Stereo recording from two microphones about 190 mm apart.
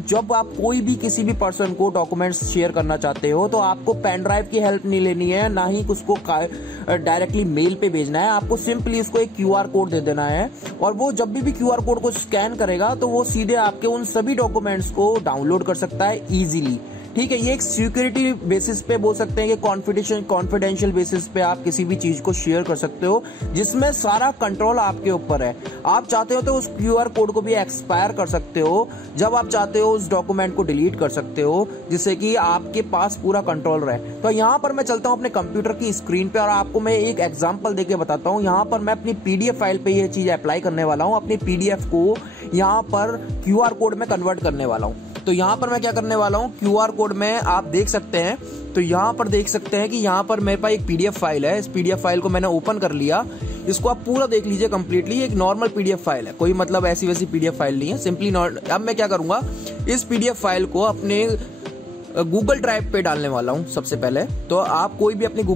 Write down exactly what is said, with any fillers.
जब आप कोई भी किसी भी पर्सन को डॉक्यूमेंट्स शेयर करना चाहते हो तो आपको पेन ड्राइव की हेल्प नहीं लेनी है, ना ही उसको डायरेक्टली मेल पे भेजना है। आपको सिंपली उसको एक क्यूआर कोड दे देना है और वो जब भी भी क्यूआर कोड को स्कैन करेगा तो वो सीधे आपके उन सभी डॉक्यूमेंट्स को डाउनलोड कर सकता है इजीली। ठीक है, ये एक सिक्योरिटी बेसिस पे बोल सकते हैं कि कॉन्फिडेंशियल कॉन्फिडेंशियल बेसिस पे आप किसी भी चीज को शेयर कर सकते हो, जिसमें सारा कंट्रोल आपके ऊपर है। आप चाहते हो तो उस क्यूआर कोड को भी एक्सपायर कर सकते हो, जब आप चाहते हो उस डॉक्यूमेंट को डिलीट कर सकते हो, जिससे कि आपके पास पूरा कंट्रोल रहे। तो यहाँ पर मैं चलता हूँ अपने कंप्यूटर की स्क्रीन पे और आपको मैं एक एग्जाम्पल देके बताता हूँ। यहाँ पर मैं अपनी पीडीएफ फाइल पे ये चीज अप्लाई करने वाला हूँ, अपनी पीडीएफ को यहाँ पर क्यूआर कोड में कन्वर्ट करने वाला हूँ। तो यहाँ पर मैं क्या करने वाला हूँ, क्यूआर कोड में आप देख सकते हैं, तो यहाँ पर देख सकते हैं कि यहाँ पर मेरे पास एक पीडीएफ फाइल है। इस पीडीएफ फाइल को मैंने ओपन कर लिया। इसको आप पूरा देख लीजिए कंप्लीटली। एक नॉर्मल पीडीएफ फाइल है, कोई मतलब ऐसी वैसी पीडीएफ फाइल नहीं है, सिंपली नॉट। अब मैं क्या करूंगा, इस पीडीएफ फाइल को अपने गूगल ड्राइव पे डालने वाला हूँ सबसे पहले। तो आप कोई भी अपनी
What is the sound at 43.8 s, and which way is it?
A man's voice, 20° left (ahead or behind).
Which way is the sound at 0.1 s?
25° left (ahead or behind).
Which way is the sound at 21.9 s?
20° left (ahead or behind).